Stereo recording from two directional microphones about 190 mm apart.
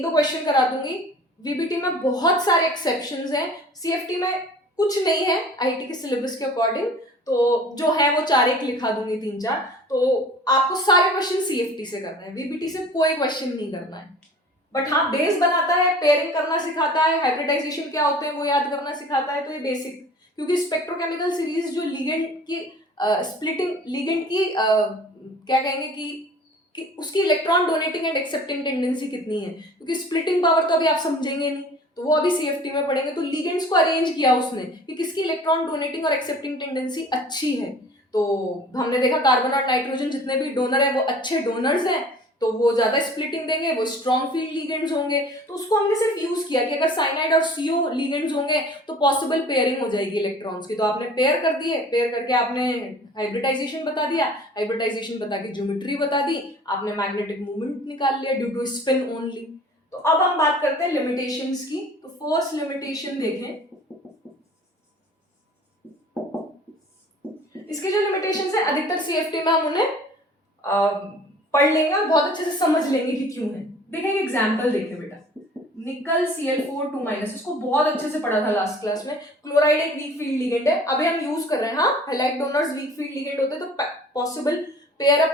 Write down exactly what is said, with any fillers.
दो क्वेश्चन करा दूंगी। वीबीटी में बहुत सारे एक्सेप्शंस हैं, सीएफटी में कुछ नहीं है आईटी के सिलेबस के अकॉर्डिंग, तो जो है वो चार एक लिखा दूंगी, तीन चार। तो आपको सारे क्वेश्चन सीएफटी से करना है, वीबीटी से कोई क्वेश्चन नहीं करना है। बट हाँ, बेस बनाता है, पेयरिंग करना सिखाता है, हाइब्रिडाइजेशन क्या होते हैं वो याद करना सिखाता है, तो ये बेसिक, क्योंकि स्पेक्ट्रोकेमिकल सीरीज जो लिगेंड की स्प्लिटिंग uh, लिगेंड की uh, क्या कहेंगे कि, कि उसकी electron donating and accepting tendency कितनी है, क्योंकि स्प्लिटिंग पावर तो अभी आप समझेंगे नहीं, तो वो अभी सीएफटी में पढ़ेंगे। तो लिगेंड्स को अरेंज किया उसने कि किसकी इलेक्ट्रॉन डोनेटिंग और एक्सेप्टिंग टेंडेंसी अच्छी है, तो हमने देखा कार्बन और नाइट्रोजन जितने भी डोनर है वो अच्छे डोनर्स हैं, तो वो ज्यादा स्प्लिटिंग देंगे, वो स्ट्रॉन्ग फील्ड लीगेंड्स होंगे। तो उसको हमने सिर्फ यूज किया कि अगर साइनाइड और सीओ लीगेंड्स होंगे तो पॉसिबल पेयरिंग हो जाएगी इलेक्ट्रॉन्स की, तो आपने पेयर कर दिए, पेयर करके आपने हाइब्रिडाइजेशन बता दिया, हाइब्रिडाइजेशन बता के ज्योमेट्री बता दी, आपने मैग्नेटिक मूवमेंट निकाल लिया ड्यू टू स्पिन ओनली। तो अब हम बात करते हैं लिमिटेशंस की। तो फर्स्ट लिमिटेशन देखें, इसके जो लिमिटेशंस है अधिकतर सीएफटी में हम उन्हें पढ़ लेंगे और बहुत अच्छे से समझ लेंगे कि क्यों है। देखेंगे एग्जाम्पल देखें बेटा, निकल C L four to minus, इसको बहुत अच्छे से पढ़ा था लास्ट क्लास में। क्लोराइड एक वीक फील्ड लिगेंड है, अभी हम यूज कर रहे हैं। हाँ, halide donors weak field ligand होते हैं, तो पॉसिबल पेयर अप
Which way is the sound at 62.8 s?
20° left (ahead or behind).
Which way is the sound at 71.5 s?
15° left (ahead or behind).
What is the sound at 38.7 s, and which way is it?
A woman's voice, 20° left (ahead or behind).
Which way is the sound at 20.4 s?
20° left (ahead or behind).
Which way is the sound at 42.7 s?
20° left (ahead or behind).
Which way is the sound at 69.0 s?
20° left (ahead or behind).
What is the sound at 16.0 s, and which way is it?
A woman's voice, 20° left (ahead or behind).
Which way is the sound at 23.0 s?
20° left (ahead or behind).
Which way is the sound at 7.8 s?
20° left (ahead or behind).